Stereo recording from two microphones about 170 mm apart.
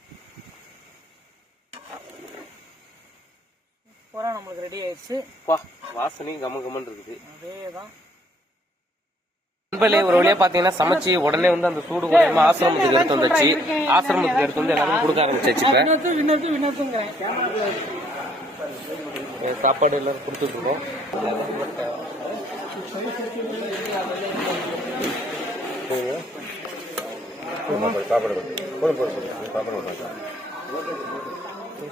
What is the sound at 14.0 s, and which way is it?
Speech, centre (ahead or behind).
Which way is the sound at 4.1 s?
20° right (ahead or behind).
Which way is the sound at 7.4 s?
20° right (ahead or behind).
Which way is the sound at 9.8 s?
5° right (ahead or behind).